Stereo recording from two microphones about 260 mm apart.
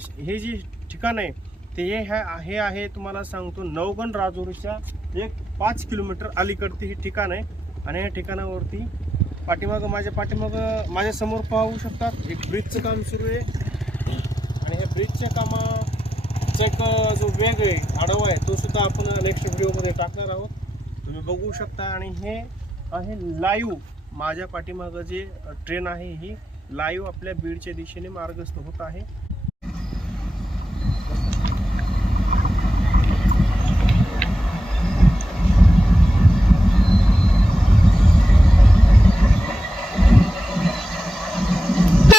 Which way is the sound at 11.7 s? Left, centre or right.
Centre.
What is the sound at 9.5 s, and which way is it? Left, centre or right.
Speech, centre.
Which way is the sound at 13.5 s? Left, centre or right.
Centre.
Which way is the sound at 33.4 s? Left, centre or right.
Centre.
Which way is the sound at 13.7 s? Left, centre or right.
Centre.